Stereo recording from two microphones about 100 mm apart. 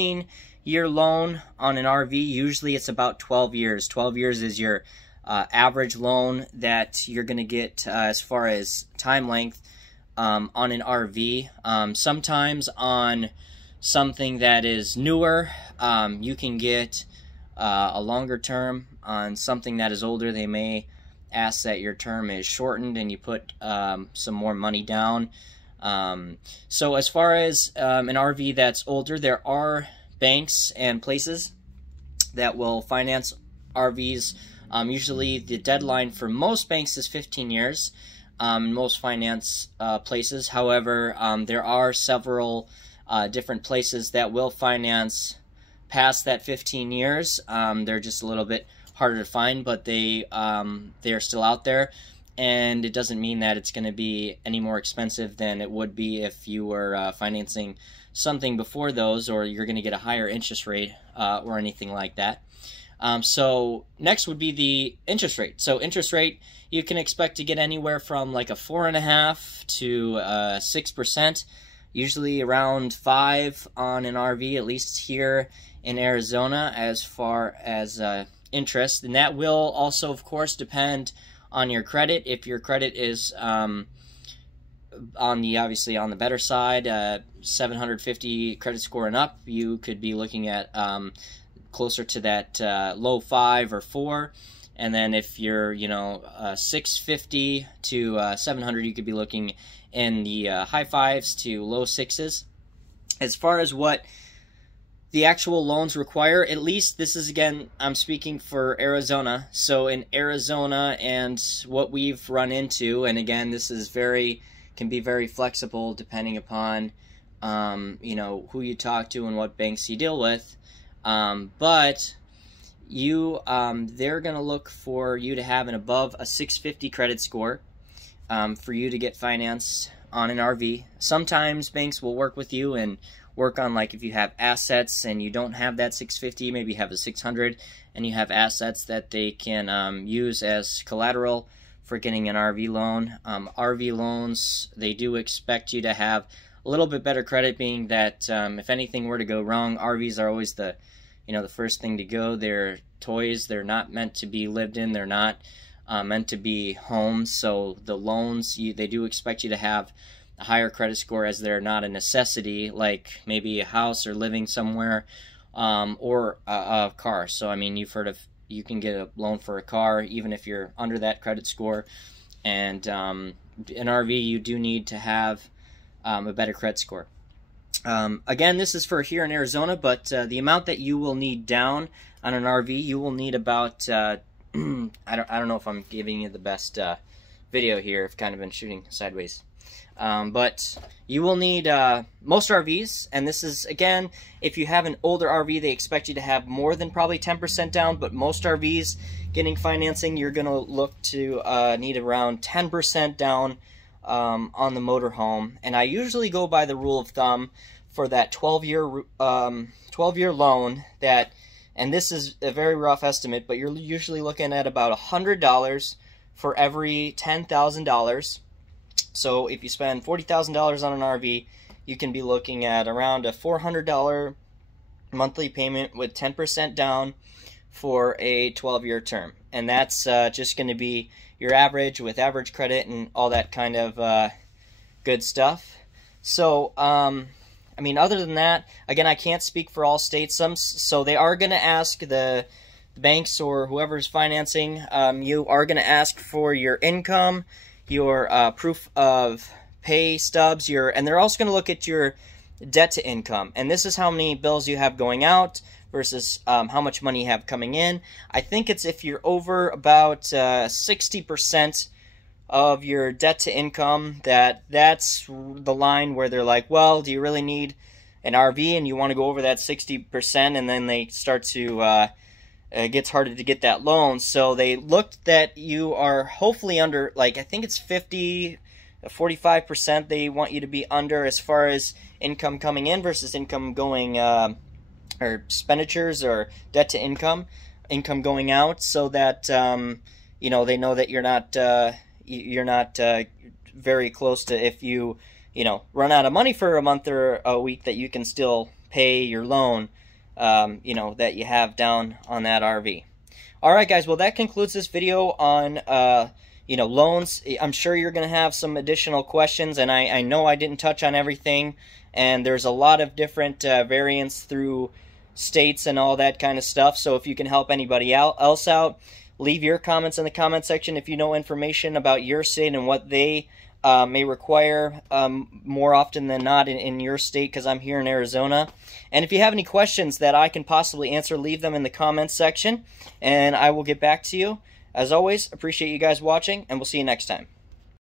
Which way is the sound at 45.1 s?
45° right (ahead or behind).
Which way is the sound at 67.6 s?
55° right (ahead or behind).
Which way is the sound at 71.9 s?
35° right (ahead or behind).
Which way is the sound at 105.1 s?
40° right (ahead or behind).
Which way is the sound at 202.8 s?
30° right (ahead or behind).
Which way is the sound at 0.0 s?
25° right (ahead or behind).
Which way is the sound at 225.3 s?
30° right (ahead or behind).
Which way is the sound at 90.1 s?
50° right (ahead or behind).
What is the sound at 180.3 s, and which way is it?
Speech, 35° right (ahead or behind).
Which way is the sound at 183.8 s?
25° right (ahead or behind).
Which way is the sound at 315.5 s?
30° right (ahead or behind).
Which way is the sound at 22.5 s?
40° right (ahead or behind).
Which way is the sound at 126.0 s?
30° right (ahead or behind).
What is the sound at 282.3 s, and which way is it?
Speech, 30° right (ahead or behind).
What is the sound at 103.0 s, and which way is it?
Speech, 25° right (ahead or behind).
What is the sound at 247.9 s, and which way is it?
Speech, 30° right (ahead or behind).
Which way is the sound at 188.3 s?
40° right (ahead or behind).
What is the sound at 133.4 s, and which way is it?
Speech, 30° right (ahead or behind).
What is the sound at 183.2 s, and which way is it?
Speech, 50° right (ahead or behind).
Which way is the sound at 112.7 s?
40° right (ahead or behind).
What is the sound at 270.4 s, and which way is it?
Speech, 20° right (ahead or behind).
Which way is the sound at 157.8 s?
45° right (ahead or behind).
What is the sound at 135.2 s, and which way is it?
Speech, 35° right (ahead or behind).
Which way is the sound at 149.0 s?
35° right (ahead or behind).